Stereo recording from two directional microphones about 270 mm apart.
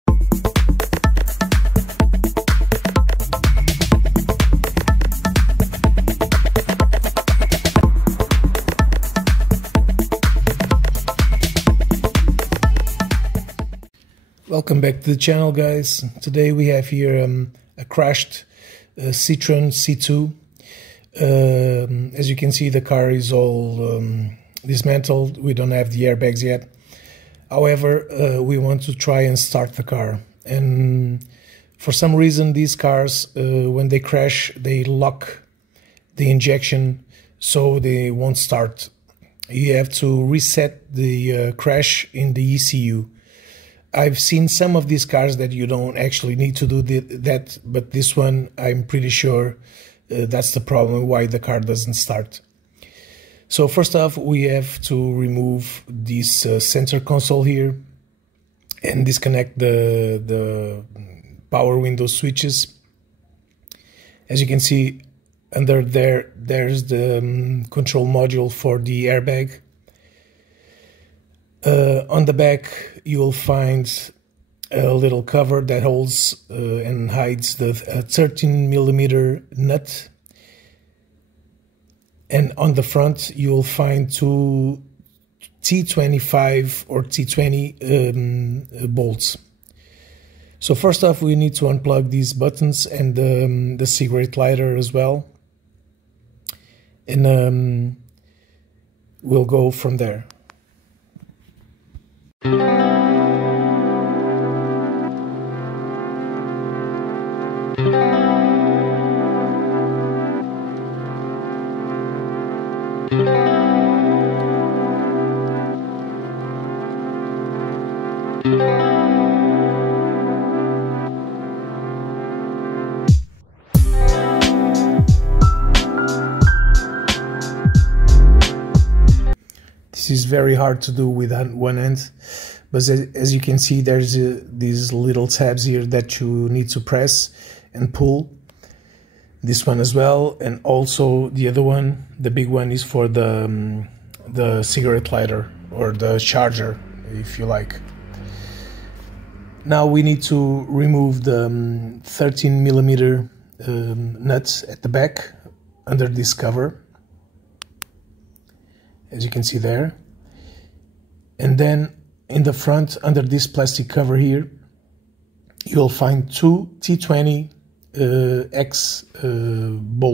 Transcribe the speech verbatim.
Welcome back to the channel, guys. Today we have here um, a crashed uh, Citroen C two. Um, as you can see, the car is all um, dismantled. We don't have the airbags yet. However, uh, we want to try and start the car. And for some reason, these cars, uh, when they crash, they lock the injection, so they won't start. You have to reset the uh, crash in the E C U. I've seen some of these cars that you don't actually need to do the, that, but this one, I'm pretty sure uh, that's the problem why the car doesn't start. So first off, we have to remove this uh, center console here and disconnect the, the power window switches. As you can see, under there, there's the um, control module for the airbag. Uh, on the back, you will find a little cover that holds uh, and hides the uh, thirteen millimeter nut. And on the front, you will find two T twenty-five or T twenty um, bolts. So first off, we need to unplug these buttons and um, the cigarette lighter as well. And um, we'll go from there. This is very hard to do with one hand, but as you can see, there's uh, these little tabs here that you need to press and pull. This one as well, and also the other one, the big one, is for the um, the cigarette lighter or the charger, if you like. Now we need to remove the um, thirteen millimeter um, nuts at the back under this cover, as you can see there. And then in the front, under this plastic cover here, you'll find two T twenty uh, X uh, bolts.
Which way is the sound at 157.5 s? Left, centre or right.
Centre.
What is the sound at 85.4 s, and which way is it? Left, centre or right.
Speech, right.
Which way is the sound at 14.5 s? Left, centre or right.
Right.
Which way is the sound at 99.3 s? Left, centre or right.
Right.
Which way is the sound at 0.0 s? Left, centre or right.
Centre.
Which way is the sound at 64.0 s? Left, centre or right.
Right.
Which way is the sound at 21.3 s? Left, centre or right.
Right.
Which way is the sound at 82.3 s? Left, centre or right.
Right.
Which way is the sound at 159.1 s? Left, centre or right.
Centre.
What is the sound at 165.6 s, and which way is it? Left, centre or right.
Speech, centre.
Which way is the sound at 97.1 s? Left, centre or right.
Right.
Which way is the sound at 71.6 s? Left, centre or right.
Right.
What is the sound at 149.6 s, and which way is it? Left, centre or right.
Speech, centre.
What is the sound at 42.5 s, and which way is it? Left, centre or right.
Speech, right.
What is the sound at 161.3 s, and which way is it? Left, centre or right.
Speech, centre.